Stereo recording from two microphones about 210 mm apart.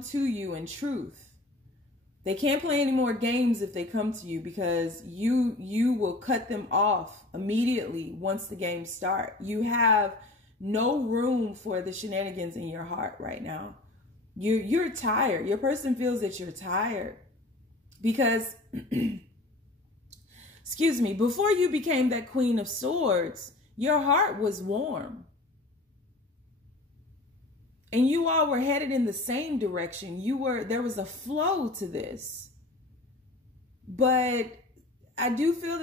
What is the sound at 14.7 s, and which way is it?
A woman's voice, 70° right (ahead or behind).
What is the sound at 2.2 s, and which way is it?
A woman's voice, 65° right (ahead or behind).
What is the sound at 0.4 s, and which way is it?
A woman's voice, 70° right (ahead or behind).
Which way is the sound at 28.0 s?
35° right (ahead or behind).